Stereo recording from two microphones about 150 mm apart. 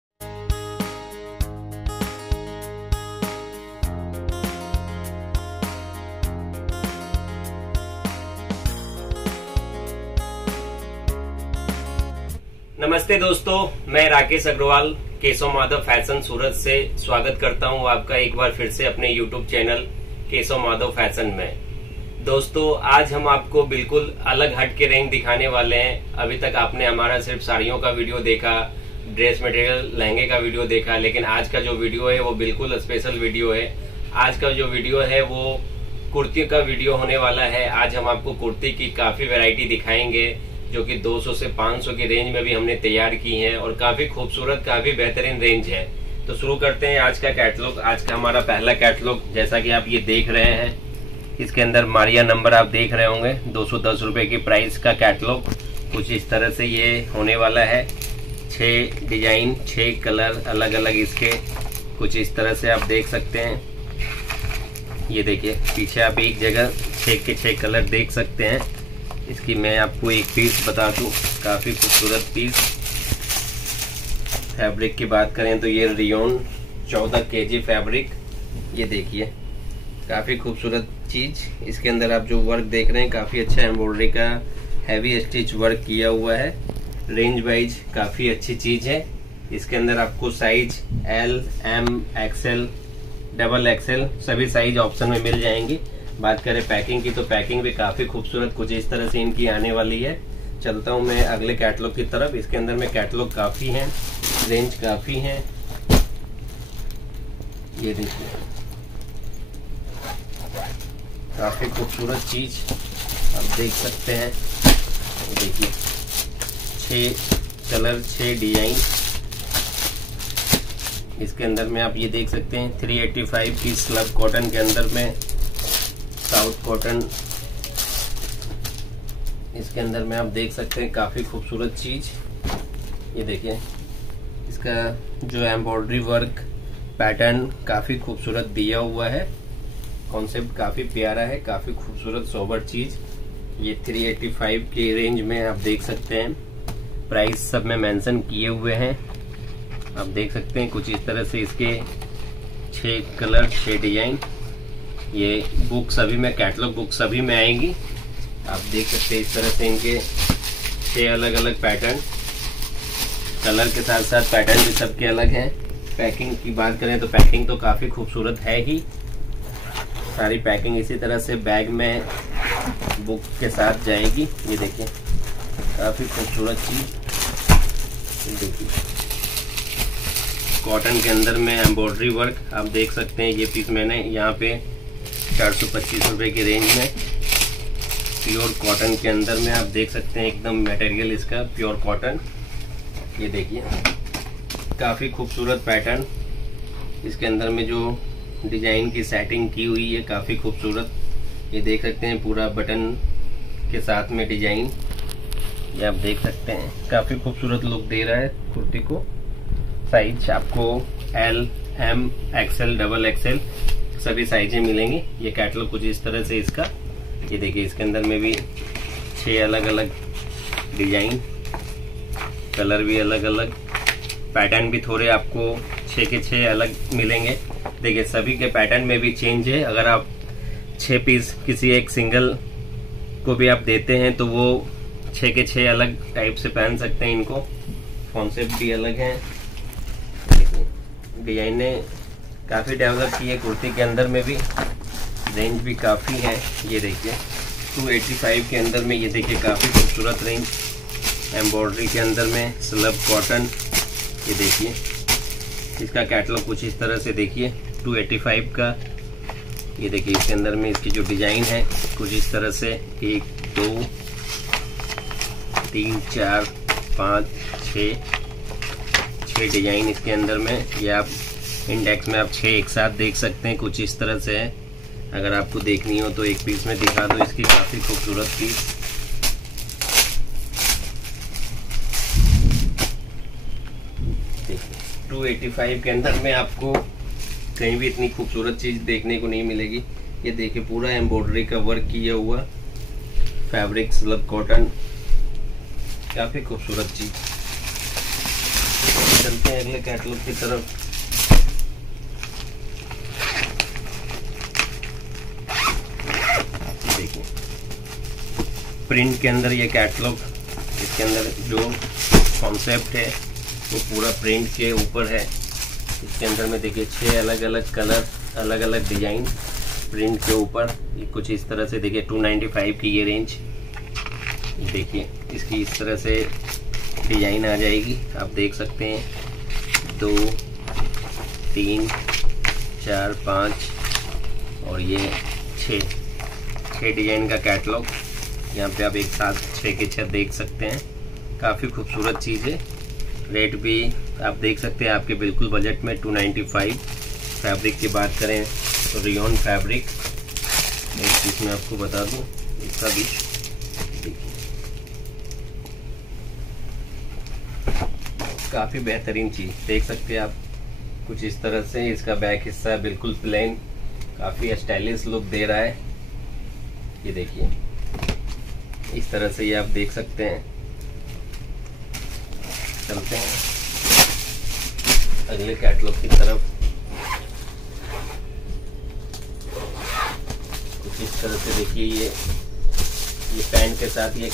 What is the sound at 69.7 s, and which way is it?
Speech, 15° left (ahead or behind).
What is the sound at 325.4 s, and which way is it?
Speech, 15° left (ahead or behind).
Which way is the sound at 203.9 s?
Centre (ahead or behind).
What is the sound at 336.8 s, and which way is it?
Speech, 10° left (ahead or behind).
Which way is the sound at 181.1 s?
5° left (ahead or behind).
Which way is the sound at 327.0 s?
15° left (ahead or behind).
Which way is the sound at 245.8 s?
Centre (ahead or behind).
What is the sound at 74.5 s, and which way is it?
Speech, 10° left (ahead or behind).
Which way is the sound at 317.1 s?
5° left (ahead or behind).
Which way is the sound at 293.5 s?
10° left (ahead or behind).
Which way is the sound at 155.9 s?
10° left (ahead or behind).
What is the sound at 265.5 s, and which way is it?
Speech, 15° left (ahead or behind).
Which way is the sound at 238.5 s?
Centre (ahead or behind).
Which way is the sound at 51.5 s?
10° left (ahead or behind).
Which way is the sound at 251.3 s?
5° left (ahead or behind).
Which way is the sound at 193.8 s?
10° left (ahead or behind).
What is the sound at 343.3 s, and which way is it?
Speech, 10° left (ahead or behind).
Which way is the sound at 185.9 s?
15° left (ahead or behind).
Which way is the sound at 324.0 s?
5° left (ahead or behind).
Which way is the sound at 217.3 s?
20° left (ahead or behind).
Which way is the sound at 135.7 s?
15° left (ahead or behind).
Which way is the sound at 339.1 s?
5° left (ahead or behind).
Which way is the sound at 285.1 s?
10° left (ahead or behind).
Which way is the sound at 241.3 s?
5° left (ahead or behind).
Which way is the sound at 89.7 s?
15° left (ahead or behind).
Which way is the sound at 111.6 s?
20° left (ahead or behind).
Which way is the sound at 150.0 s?
10° left (ahead or behind).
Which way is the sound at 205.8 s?
5° left (ahead or behind).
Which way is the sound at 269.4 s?
5° left (ahead or behind).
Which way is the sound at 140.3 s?
15° left (ahead or behind).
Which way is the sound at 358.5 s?
10° left (ahead or behind).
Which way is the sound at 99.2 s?
15° left (ahead or behind).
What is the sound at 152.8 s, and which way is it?
Speech, 10° left (ahead or behind).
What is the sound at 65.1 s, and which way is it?
Speech, 20° left (ahead or behind).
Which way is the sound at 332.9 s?
5° left (ahead or behind).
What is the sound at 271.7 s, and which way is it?
Speech, 10° left (ahead or behind).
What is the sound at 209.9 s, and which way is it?
Speech, 10° left (ahead or behind).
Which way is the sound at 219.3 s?
15° left (ahead or behind).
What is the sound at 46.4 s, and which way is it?
Speech, 15° left (ahead or behind).